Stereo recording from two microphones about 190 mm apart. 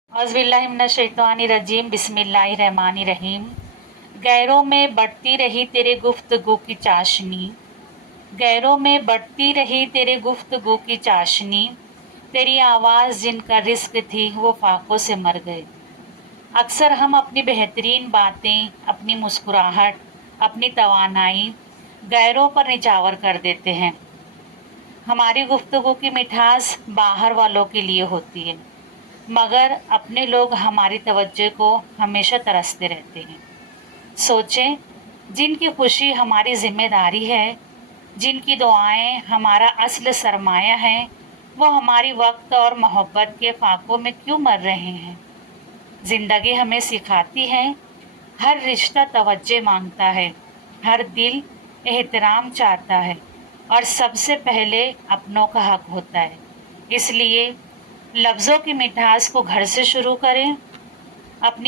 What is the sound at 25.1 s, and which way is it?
Speech, 45° right (ahead or behind).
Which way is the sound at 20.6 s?
45° right (ahead or behind).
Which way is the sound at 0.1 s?
45° right (ahead or behind).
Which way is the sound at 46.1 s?
45° right (ahead or behind).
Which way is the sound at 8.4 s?
45° right (ahead or behind).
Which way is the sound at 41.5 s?
45° right (ahead or behind).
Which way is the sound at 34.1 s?
45° right (ahead or behind).